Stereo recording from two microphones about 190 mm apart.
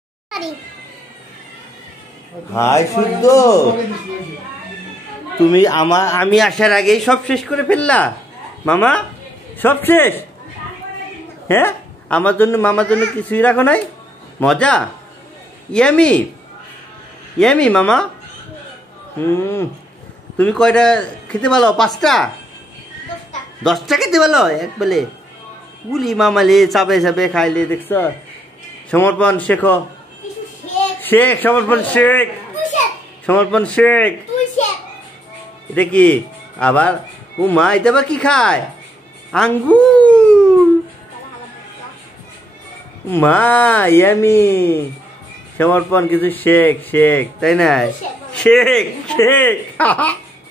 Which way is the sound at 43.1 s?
10° left (ahead or behind).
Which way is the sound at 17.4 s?
5° left (ahead or behind).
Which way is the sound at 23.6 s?
Centre (ahead or behind).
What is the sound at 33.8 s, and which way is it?
A man's voice, 5° left (ahead or behind).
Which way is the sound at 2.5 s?
15° left (ahead or behind).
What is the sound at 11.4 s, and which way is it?
A man's voice, 10° left (ahead or behind).